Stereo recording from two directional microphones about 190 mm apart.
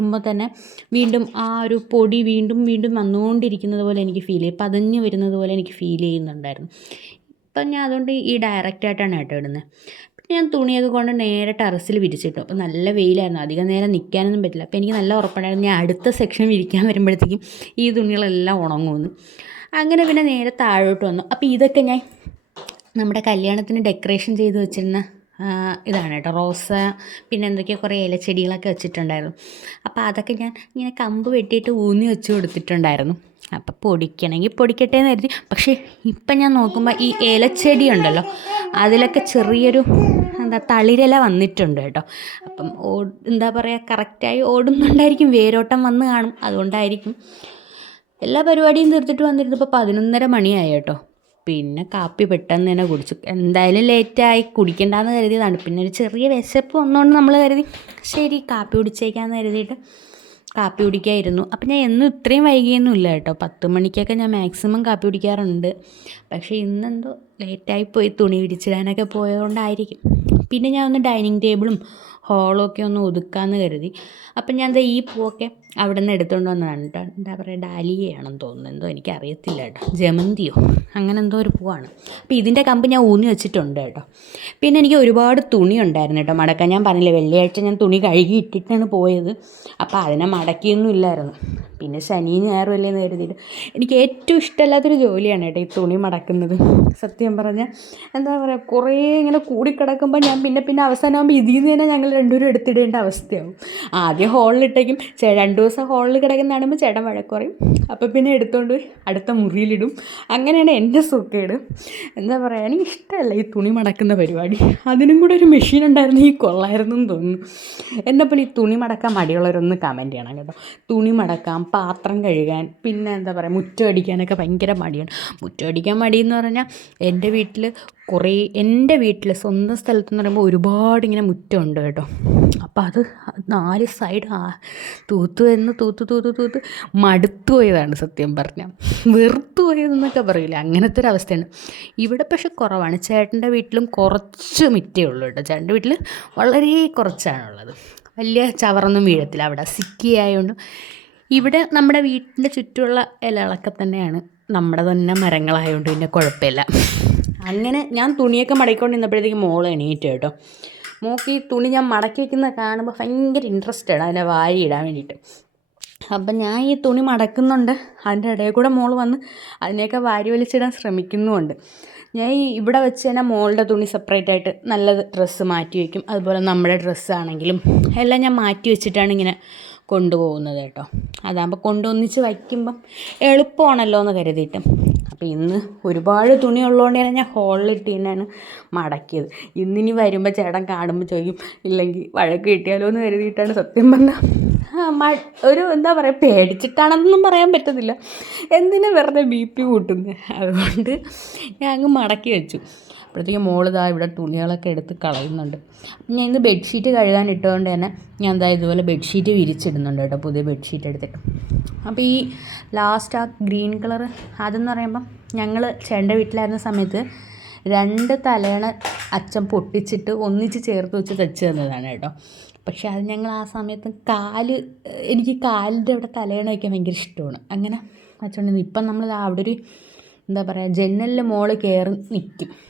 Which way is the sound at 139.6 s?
50° right (ahead or behind).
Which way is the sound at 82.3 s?
45° right (ahead or behind).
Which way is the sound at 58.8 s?
30° right (ahead or behind).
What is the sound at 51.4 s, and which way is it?
Speech, 45° right (ahead or behind).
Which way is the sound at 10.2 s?
35° right (ahead or behind).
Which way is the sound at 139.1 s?
50° right (ahead or behind).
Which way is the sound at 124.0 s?
45° right (ahead or behind).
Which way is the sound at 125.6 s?
40° right (ahead or behind).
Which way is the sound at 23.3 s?
40° right (ahead or behind).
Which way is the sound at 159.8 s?
35° right (ahead or behind).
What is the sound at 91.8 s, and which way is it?
A woman's voice, 10° right (ahead or behind).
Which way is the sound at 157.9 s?
25° right (ahead or behind).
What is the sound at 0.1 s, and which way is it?
A woman's voice, 25° right (ahead or behind).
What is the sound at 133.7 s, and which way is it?
A woman's voice, 40° right (ahead or behind).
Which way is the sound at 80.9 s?
60° right (ahead or behind).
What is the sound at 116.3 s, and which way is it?
Speech, 25° right (ahead or behind).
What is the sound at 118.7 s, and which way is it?
Speech, 10° right (ahead or behind).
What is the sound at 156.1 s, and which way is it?
Speech, 50° right (ahead or behind).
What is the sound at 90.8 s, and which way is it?
A woman's voice, 20° right (ahead or behind).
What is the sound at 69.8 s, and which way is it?
A woman's voice, 40° right (ahead or behind).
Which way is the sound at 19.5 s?
45° right (ahead or behind).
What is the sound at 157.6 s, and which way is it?
Speech, 15° right (ahead or behind).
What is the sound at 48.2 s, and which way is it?
A woman's voice, 35° right (ahead or behind).